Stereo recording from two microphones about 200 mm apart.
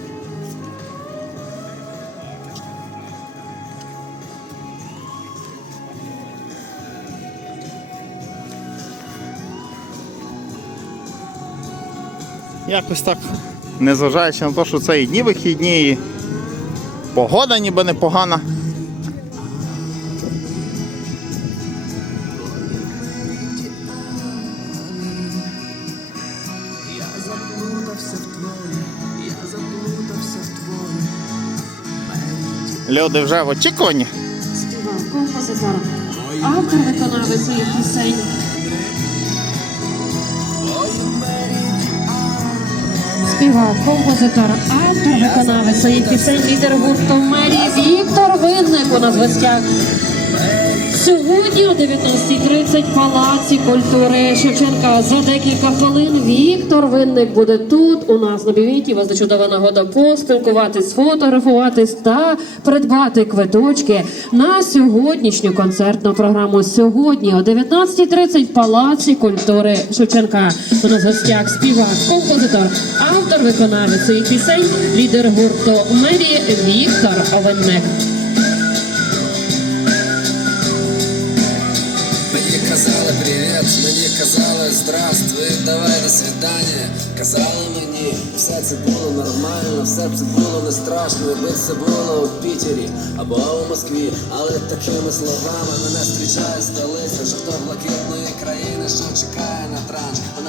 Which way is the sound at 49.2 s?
60° right (ahead or behind).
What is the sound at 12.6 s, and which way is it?
Speech, 40° right (ahead or behind).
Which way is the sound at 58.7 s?
55° right (ahead or behind).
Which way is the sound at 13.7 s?
10° right (ahead or behind).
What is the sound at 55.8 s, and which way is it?
Music, 40° right (ahead or behind).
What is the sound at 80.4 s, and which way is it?
Music, 65° right (ahead or behind).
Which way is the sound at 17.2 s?
20° right (ahead or behind).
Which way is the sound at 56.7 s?
15° left (ahead or behind).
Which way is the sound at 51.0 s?
65° right (ahead or behind).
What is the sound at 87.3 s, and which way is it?
Music, 55° right (ahead or behind).